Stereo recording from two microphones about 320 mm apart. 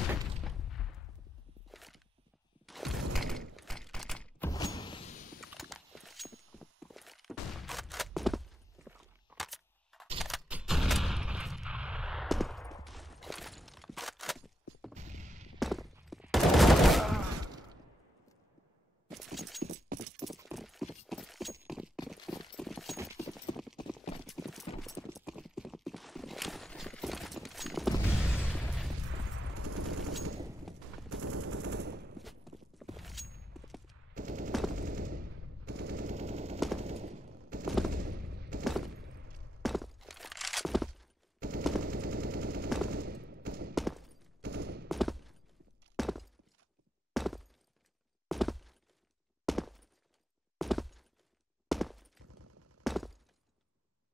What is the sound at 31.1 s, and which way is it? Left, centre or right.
Machine gun, right.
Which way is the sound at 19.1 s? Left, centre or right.
Centre.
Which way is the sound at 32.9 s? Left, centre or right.
Centre.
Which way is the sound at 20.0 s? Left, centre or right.
Centre.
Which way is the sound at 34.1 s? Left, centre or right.
Right.